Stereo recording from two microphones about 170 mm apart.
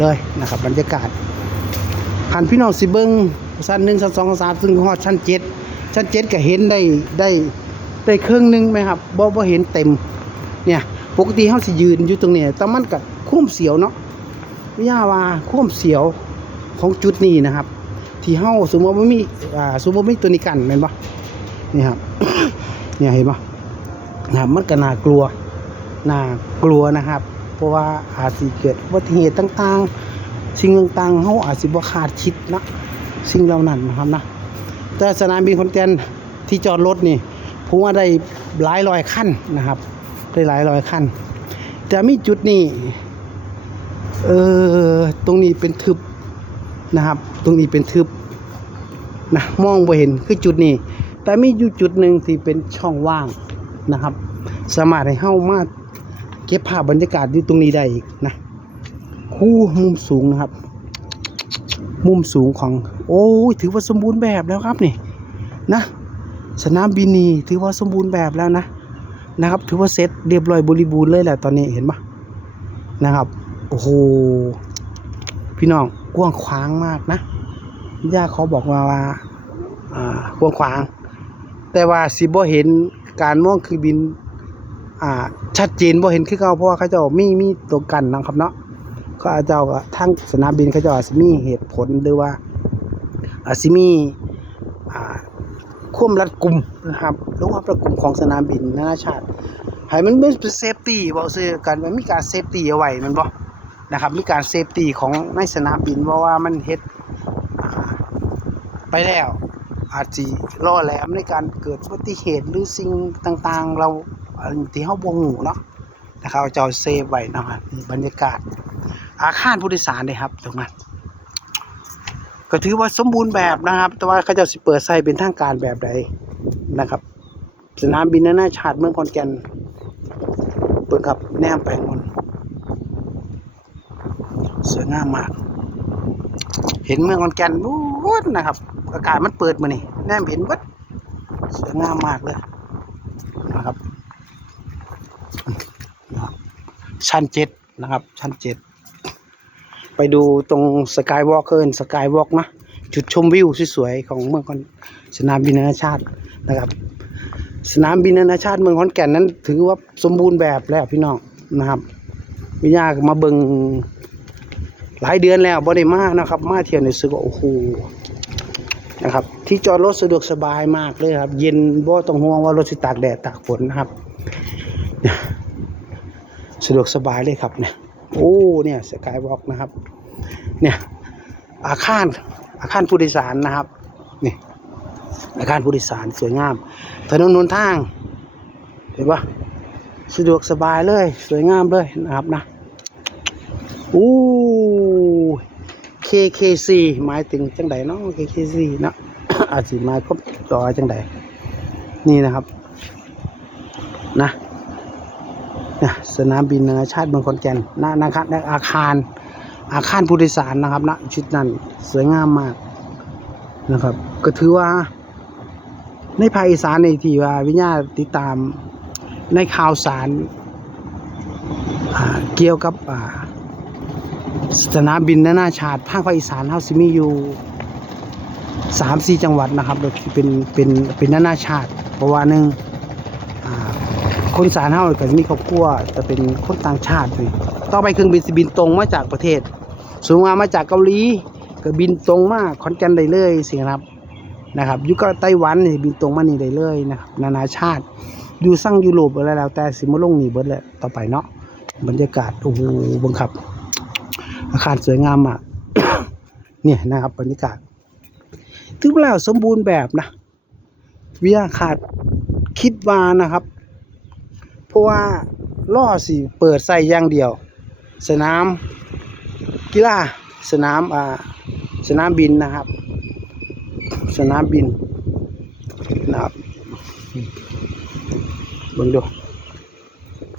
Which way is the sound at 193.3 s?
5° right (ahead or behind).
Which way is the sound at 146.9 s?
Centre (ahead or behind).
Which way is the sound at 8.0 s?
10° right (ahead or behind).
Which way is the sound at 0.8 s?
20° right (ahead or behind).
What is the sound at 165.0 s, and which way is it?
Speech, 10° right (ahead or behind).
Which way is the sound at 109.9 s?
20° right (ahead or behind).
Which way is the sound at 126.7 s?
10° right (ahead or behind).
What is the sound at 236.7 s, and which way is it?
A man's voice, 15° right (ahead or behind).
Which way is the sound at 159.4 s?
20° right (ahead or behind).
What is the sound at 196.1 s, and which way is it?
Speech, 20° right (ahead or behind).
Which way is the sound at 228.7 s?
15° right (ahead or behind).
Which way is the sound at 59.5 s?
20° right (ahead or behind).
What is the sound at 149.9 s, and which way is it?
Speech, 35° right (ahead or behind).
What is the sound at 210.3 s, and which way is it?
Speech, 5° left (ahead or behind).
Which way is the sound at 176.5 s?
30° right (ahead or behind).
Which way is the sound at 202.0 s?
15° right (ahead or behind).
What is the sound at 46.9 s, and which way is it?
Speech, 25° right (ahead or behind).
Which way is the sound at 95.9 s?
25° right (ahead or behind).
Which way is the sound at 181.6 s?
Centre (ahead or behind).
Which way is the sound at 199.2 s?
25° right (ahead or behind).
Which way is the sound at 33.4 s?
35° right (ahead or behind).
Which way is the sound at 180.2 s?
15° right (ahead or behind).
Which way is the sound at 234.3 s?
10° right (ahead or behind).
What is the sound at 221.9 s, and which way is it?
Speech, 10° right (ahead or behind).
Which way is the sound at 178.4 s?
45° right (ahead or behind).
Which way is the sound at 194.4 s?
45° right (ahead or behind).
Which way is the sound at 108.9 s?
40° right (ahead or behind).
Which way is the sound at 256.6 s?
20° right (ahead or behind).